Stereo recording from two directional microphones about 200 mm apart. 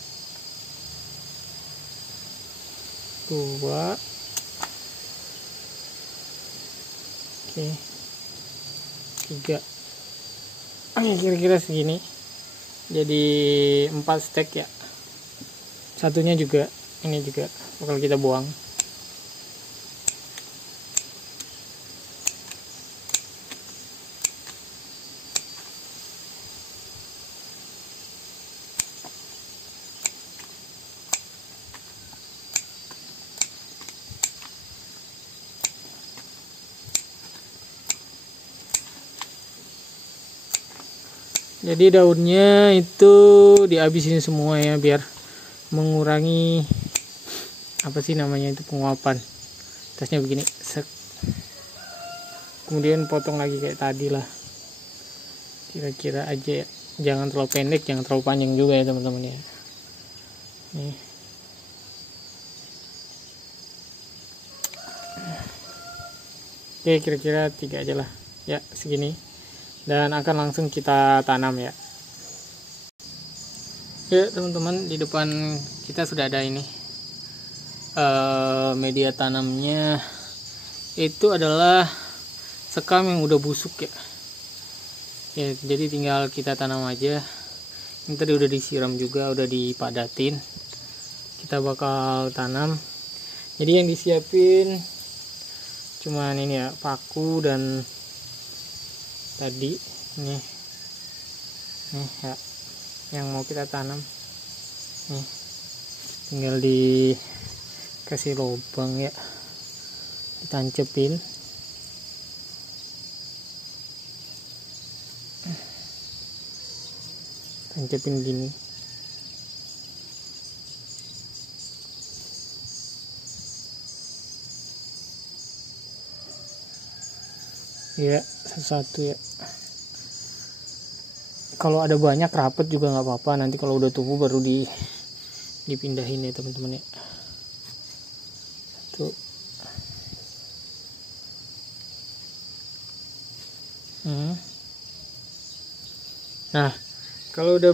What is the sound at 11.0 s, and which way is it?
Speech, 15° left (ahead or behind).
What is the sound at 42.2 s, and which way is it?
Speech, centre (ahead or behind).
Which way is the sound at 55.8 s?
5° right (ahead or behind).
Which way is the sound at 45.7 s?
5° left (ahead or behind).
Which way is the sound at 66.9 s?
5° right (ahead or behind).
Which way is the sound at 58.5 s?
30° left (ahead or behind).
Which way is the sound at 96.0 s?
Centre (ahead or behind).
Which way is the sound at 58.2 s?
15° left (ahead or behind).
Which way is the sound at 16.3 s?
Centre (ahead or behind).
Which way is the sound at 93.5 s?
25° right (ahead or behind).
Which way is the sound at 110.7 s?
15° right (ahead or behind).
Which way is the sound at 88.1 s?
Centre (ahead or behind).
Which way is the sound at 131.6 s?
15° right (ahead or behind).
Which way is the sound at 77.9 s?
Centre (ahead or behind).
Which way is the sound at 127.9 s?
45° right (ahead or behind).